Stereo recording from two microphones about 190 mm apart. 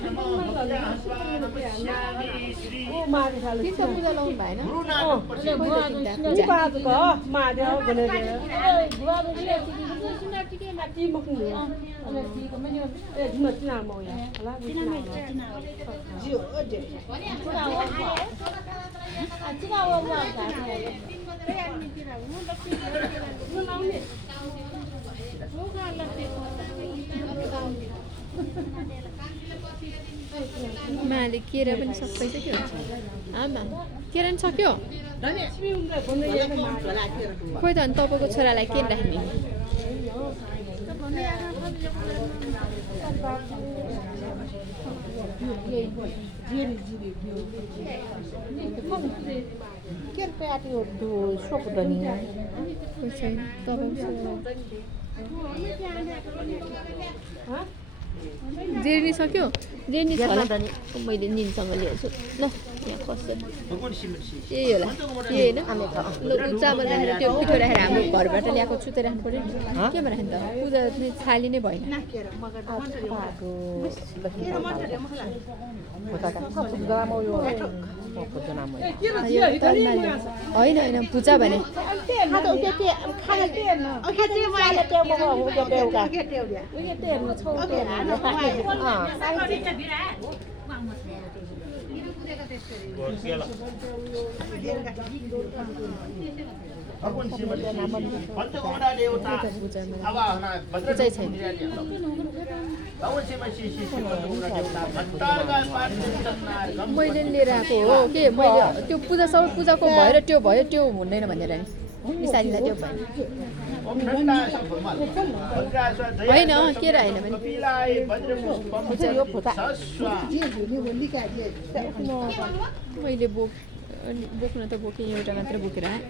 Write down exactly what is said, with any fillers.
माले केरा पनि सकिसक्यो आमा केरा पनि सक्यो खोइ त अनि तपाईँको छोरालाई के राख्ने जेर्नी सक्यो जेर्नी छ मैले निनसँग ल्याउँछु ल यहाँ कसरी त्यही होला त्यही होइन चामल राखेर त्यो पिठो राखेर हाम्रो घरबाट ल्याएको छु त राख्नु पर्यो नि केमा राख्नु त पूजा छाली नै भएन होइन होइन पूजा भने पूजै छैन मैले लिएर आएको हो के मैले त्यो पूजा सबै पूजाको भएर त्यो भयो त्यो हुँदैन भनेर नि बिसारीलाई त्यो भयो होइन के होइन भने मैले बोक बोक्न त बोकेँ एउटा मात्र बोकेर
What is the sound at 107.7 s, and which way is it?
A woman's voice, 85° right.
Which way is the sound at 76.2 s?
25° right (ahead or behind).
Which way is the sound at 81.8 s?
20° right (ahead or behind).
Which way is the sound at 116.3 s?
75° right (ahead or behind).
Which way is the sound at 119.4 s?
25° right (ahead or behind).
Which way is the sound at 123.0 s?
60° right (ahead or behind).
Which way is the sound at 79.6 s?
65° right (ahead or behind).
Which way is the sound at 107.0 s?
55° right (ahead or behind).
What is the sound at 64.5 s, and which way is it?
A woman's voice, 40° right (ahead or behind).